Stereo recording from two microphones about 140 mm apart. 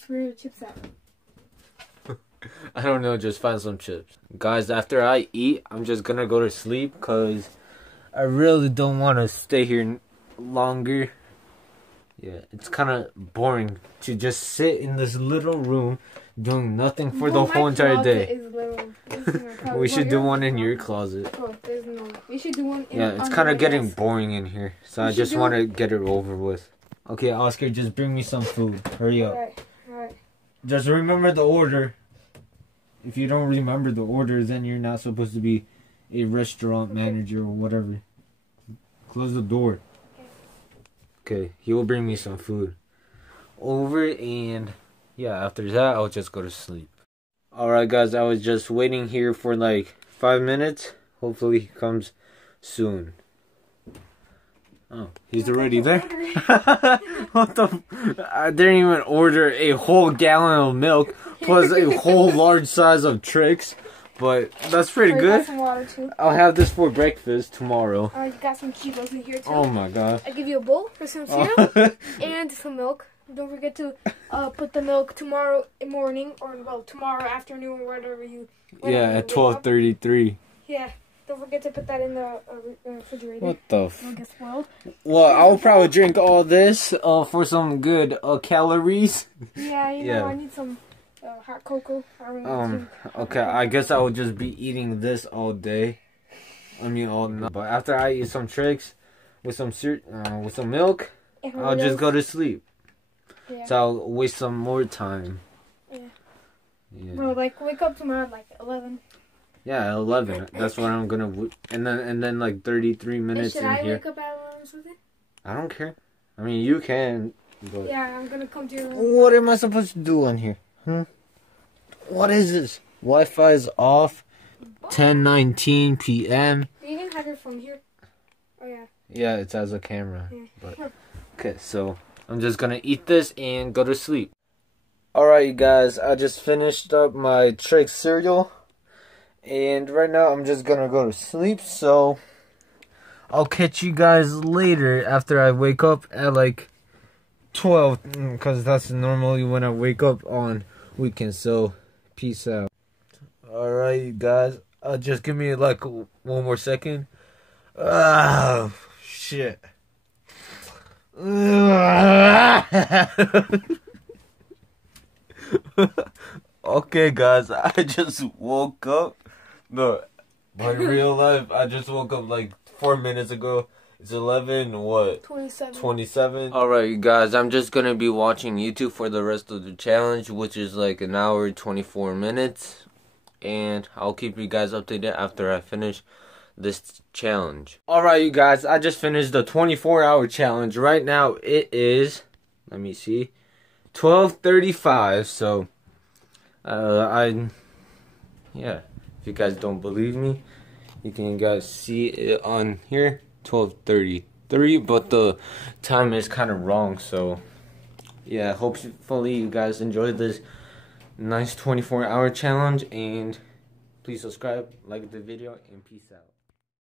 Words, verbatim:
Where are the chips at? I don't know, just find some chips. Guys, after I eat, I'm just gonna go to sleep because I really don't want to stay here longer. Yeah, it's kind of boring to just sit in this little room doing nothing for well, the whole entire day. We should do one in your closet. Oh, there's no. We should do one in Yeah, it's kind of getting desk. boring in here, so we I just want to get it over with. Okay, Oscar, just bring me some food. Hurry up. Alright, alright. Just remember the order. If you don't remember the order, then you're not supposed to be a restaurant okay. manager or whatever. Close the door. Okay. Okay, he will bring me some food over, and yeah, after that, I'll just go to sleep. Alright guys, I was just waiting here for like five minutes. Hopefully he comes soon. Oh, he's already there? What the f I didn't even order a whole gallon of milk plus a whole large size of Trix, but that's pretty oh, good. Some water too. I'll have this for breakfast tomorrow. Oh, you got some Cheetos in here too. Oh my god. I give you a bowl for some cereal oh. and some milk. Don't forget to uh, put the milk tomorrow morning or well tomorrow afternoon or whatever you. Whatever yeah, at twelve thirty-three. Yeah. Don't forget to put that in the uh, refrigerator. What the f... It'll get spoiled. Well, I'll probably drink all this uh, for some good uh, calories. Yeah, you know, yeah. I need some uh, hot cocoa. I um, okay, I guess I will just be eating this all day. I mean, all night. But after I eat some Trix with some uh, with some milk, I'll just go to sleep. Yeah. So I'll waste some more time. Yeah. Yeah. Bro, like, wake up tomorrow at like eleven. Yeah, eleven. That's what I'm gonna. W and then and then like thirty-three minutes in here. Should I wake up at eleven something? I don't care. I mean, you can. But yeah, I'm gonna come to your room. What am I supposed to do on here? Hmm. What is this? Wi-Fi is off. ten nineteen p m You can have your phone here. Oh yeah. Yeah, it's as a camera. Yeah. But okay, so I'm just gonna eat this and go to sleep. All right, you guys. I just finished up my Trix cereal. And right now, I'm just gonna go to sleep, so I'll catch you guys later after I wake up at like twelve, because that's normally when I wake up on weekends, so peace out. Alright, you guys, uh, just give me like one more second. Ah, shit. Okay, guys, I just woke up. No, but in real life, I just woke up like four minutes ago. It's eleven, what? twenty-seven. twenty-seven. Alright, you guys, I'm just going to be watching YouTube for the rest of the challenge, which is like an hour, twenty-four minutes. And I'll keep you guys updated after I finish this challenge. Alright, you guys, I just finished the twenty-four hour challenge. Right now, it is, let me see, twelve thirty-five, so, uh, I, yeah. If you guys don't believe me, you can guys see it on here, twelve thirty-three, but the time is kind of wrong, so yeah, hopefully you guys enjoyed this nice twenty-four hour challenge, and please subscribe, like the video, and peace out.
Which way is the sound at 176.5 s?
Centre (ahead or behind).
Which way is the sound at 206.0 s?
5° right (ahead or behind).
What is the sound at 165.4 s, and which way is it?
Speech, 5° left (ahead or behind).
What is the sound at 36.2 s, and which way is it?
Speech, 60° left (ahead or behind).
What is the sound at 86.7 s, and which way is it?
Speech, 60° left (ahead or behind).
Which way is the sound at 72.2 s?
10° left (ahead or behind).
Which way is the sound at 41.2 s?
5° right (ahead or behind).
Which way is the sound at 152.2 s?
25° right (ahead or behind).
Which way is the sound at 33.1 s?
70° left (ahead or behind).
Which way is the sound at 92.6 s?
15° right (ahead or behind).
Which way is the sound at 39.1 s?
65° left (ahead or behind).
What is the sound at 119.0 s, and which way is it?
Speech, 80° left.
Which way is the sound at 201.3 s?
35° right (ahead or behind).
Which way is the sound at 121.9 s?
65° left (ahead or behind).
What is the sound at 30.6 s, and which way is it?
Speech, 80° left.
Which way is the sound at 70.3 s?
20° right (ahead or behind).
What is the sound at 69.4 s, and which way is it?
Speech, 70° left (ahead or behind).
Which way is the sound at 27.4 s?
75° left (ahead or behind).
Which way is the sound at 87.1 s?
35° left (ahead or behind).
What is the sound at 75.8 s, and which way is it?
A woman's voice, 5° left (ahead or behind).